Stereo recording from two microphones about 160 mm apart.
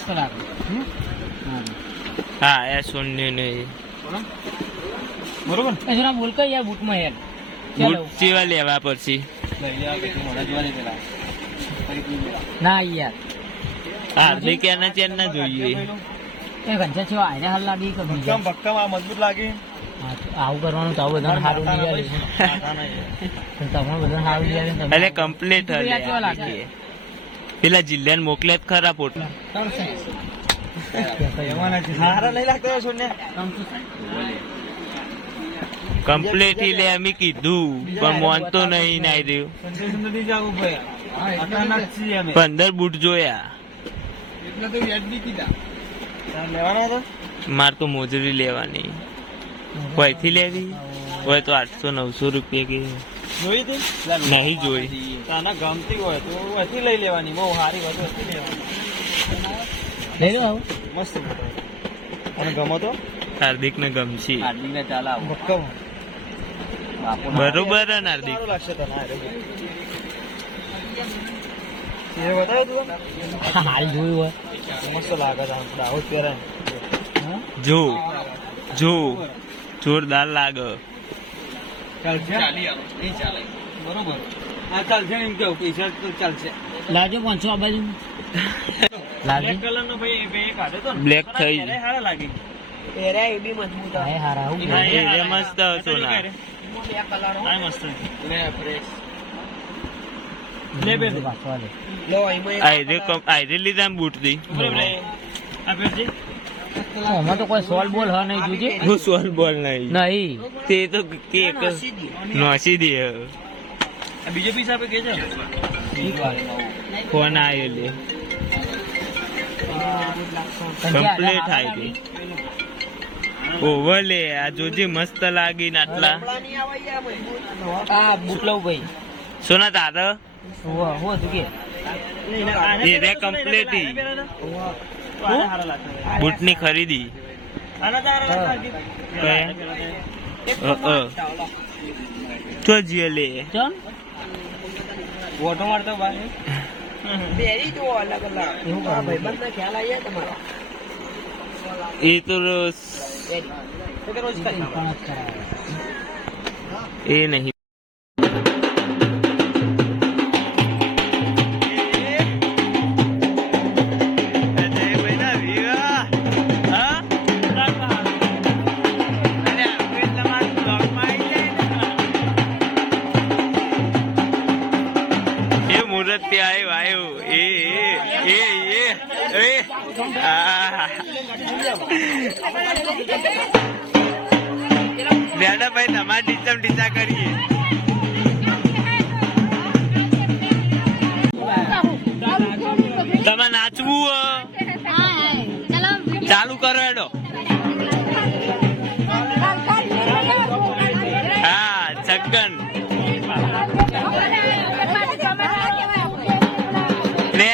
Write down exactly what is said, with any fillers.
હા એ સોન્યું નહીં બરોબર જરા બોલ કે યાર બૂટમાં યાર બૂટ ચેવા લેવા પડશે ના યાર હાર્દિક એના ચેન ના જોઈએ એ ઘંટા છે આને હાલ લાગી કે ભક્કમ ભક્કમ આ મજબૂત લાગી આવું કરવાનું તો બધા સારું નહીં યાર તમારે બધા સારું યાર એટલે કમ્પ્લીટ હલે લાગે પેલા જિલ્લાને મોકલે ખરા પોટલા કમ્પ્લીટ લે અમે કીધું પણ મોનતો નહીં નાઈ રહ્યું પંદર બૂટ જોયા માર તો મોજરી લેવાની કઈથી લેવી હોય તો આઠસો નવસો રૂપિયા કે જોઈ હતી નહીં જોઈ તાના ગમતી હોય તો એથી લઈ લેવાની બહુ સારી હોય તો એથી લેવાની લઈ લો મસ્ત અને ગમો તો હાર્દિક ને ગમશી હાર્દિક ને ચાલ આવો બરોબર ને હાર્દિક લાગશે તને એ બતાવ તું હાલ જોયું હોય મસ્ત લાગે છે દાઉદ પહેરે જો જો જોરદાર લાગે ચાલશે ચાલી આવો એ ચાલે બરોબર આ ચાલશે એમ કેવું પૈસા તો ચાલશે લાજો પાંચસો આ બાજુ લાગે કલર નો ભાઈ બે કાઢે તો બ્લેક થઈ જાય હારા લાગે એરે એ બી મજબૂત આ હારા હું એ મસ્ત સોના બે કલર આ મસ્ત લે ફ્રેશ લે બે લો આઈ આઈ લીધા બૂટ દી આ બેજી અમાર તો કોઈ સોલ બોલ હ નહીં જોજે હું સોલ બોલ નહીં નહીં તે તો કે નોસી દે આ બીજો પીસ આપે કે છે ફોન આયો લે કમ્પ્લીટ થઈ ગઈ ઓવર લે આ જોજે મસ્ત લાગી નાટલા આ બૂટ લઉં ભાઈ સોના તારા હો હો તું કે એ રે કમ્પ્લીટ બૂટ ની ખરીદી તો જીએ લે ઓટો મારતો ભાઈ બેરી તો અલગ અલગ એવું ભાઈ બંને ખ્યાલ આવી જાય તમારો એ તો રોજ એ નહીં આયો આયો એ એ એ બેડા ભાઈ તમારે ડીચમ ડીચા કરીએ તમે નાચવું ચાલુ કરો એડો હા છગન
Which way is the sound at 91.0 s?
70° left (ahead or behind).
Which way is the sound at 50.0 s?
20° left (ahead or behind).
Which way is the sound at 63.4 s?
15° right (ahead or behind).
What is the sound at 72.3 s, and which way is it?
A man's voice, 65° left (ahead or behind).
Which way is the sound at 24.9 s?
5° right (ahead or behind).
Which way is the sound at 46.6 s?
55° left (ahead or behind).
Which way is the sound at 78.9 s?
20° left (ahead or behind).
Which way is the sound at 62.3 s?
50° left (ahead or behind).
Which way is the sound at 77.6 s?
20° right (ahead or behind).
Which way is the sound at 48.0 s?
25° left (ahead or behind).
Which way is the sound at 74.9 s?
50° left (ahead or behind).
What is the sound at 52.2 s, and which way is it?
Speech, 35° left (ahead or behind).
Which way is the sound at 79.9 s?
5° right (ahead or behind).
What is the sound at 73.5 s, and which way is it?
A man's voice, 40° right (ahead or behind).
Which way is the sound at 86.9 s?
35° right (ahead or behind).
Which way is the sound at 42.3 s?
25° right (ahead or behind).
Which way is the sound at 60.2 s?
40° left (ahead or behind).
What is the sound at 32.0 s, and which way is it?
Speech, 70° left (ahead or behind).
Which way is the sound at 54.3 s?
45° left (ahead or behind).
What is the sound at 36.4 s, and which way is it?
A man's voice, 10° right (ahead or behind).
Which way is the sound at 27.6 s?
20° right (ahead or behind).